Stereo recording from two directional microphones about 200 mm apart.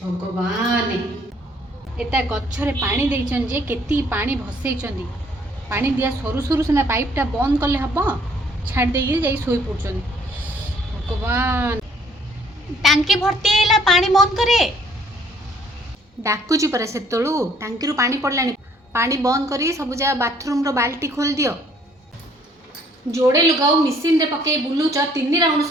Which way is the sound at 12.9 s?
Centre (ahead or behind).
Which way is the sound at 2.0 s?
5° right (ahead or behind).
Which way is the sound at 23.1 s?
15° right (ahead or behind).